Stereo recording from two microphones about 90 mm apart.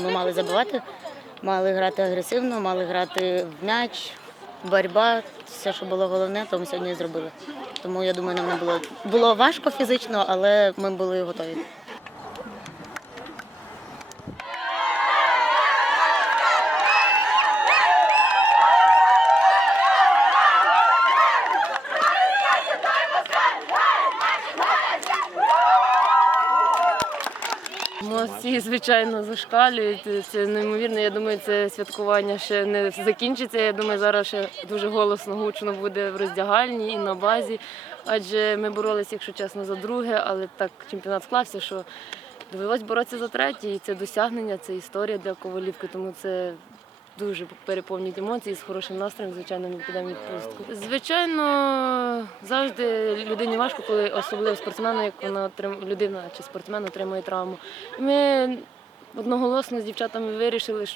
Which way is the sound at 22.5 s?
10° right (ahead or behind).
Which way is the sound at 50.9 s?
90° left.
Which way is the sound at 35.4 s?
70° left (ahead or behind).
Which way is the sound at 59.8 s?
90° left.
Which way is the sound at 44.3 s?
50° left (ahead or behind).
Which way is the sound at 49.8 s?
80° left.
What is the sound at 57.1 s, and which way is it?
Speech, 80° left.